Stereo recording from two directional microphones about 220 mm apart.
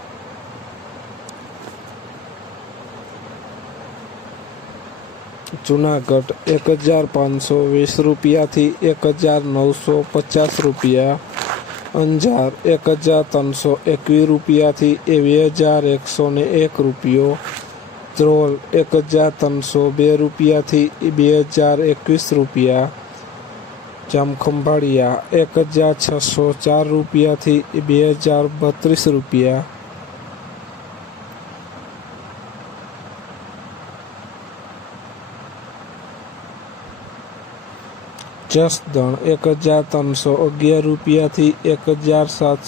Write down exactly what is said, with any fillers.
જુનાગઢ એક હજાર પાંચસો વીસ રૂપિયાથી એક હજાર નવસો પચાસ રૂપિયા, અંજાર એક હજાર ત્રણસો એકવીસ રૂપિયાથી બે હજાર એકસો ને એક રૂપિયો, ધ્રોલ એક હજાર ત્રણસો બે રૂપિયાથી બે હજાર એકવીસ રૂપિયા, જામખંભાળિયા એક હજાર છસો ચાર રૂપિયાથી બે હજાર બત્રીસ રૂપિયા, જસદણ એક હજાર ત્રણસો અગિયાર રૂપિયાથી એક હજાર સાતસો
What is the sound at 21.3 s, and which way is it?
Speech, 35° left (ahead or behind).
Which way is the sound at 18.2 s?
35° left (ahead or behind).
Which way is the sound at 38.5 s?
30° left (ahead or behind).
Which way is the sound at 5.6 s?
35° left (ahead or behind).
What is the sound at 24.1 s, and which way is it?
Speech, 35° left (ahead or behind).